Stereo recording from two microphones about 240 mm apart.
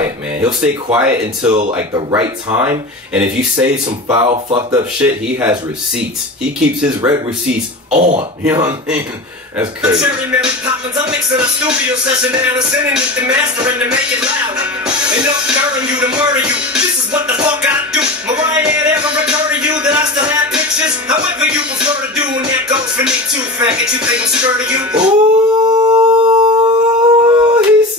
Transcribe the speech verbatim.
Man, he'll stay quiet until like the right time, and if you say some foul, fucked up shit, he has receipts. He keeps his red receipts on. You know what I mean? That's crazy. I'm mixing a studio session and I'm sending it to mastering to make it loud. And I'm stirring you to murder you. This is what the fuck I do. Mariah, had ever occurred to you that I still have pictures? However you prefer to do, and that goes for me too, faggot. You think I'm scared of you? Ooh.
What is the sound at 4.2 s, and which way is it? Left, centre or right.
Speech, right.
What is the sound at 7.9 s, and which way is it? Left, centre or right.
Speech, right.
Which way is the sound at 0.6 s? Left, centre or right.
Centre.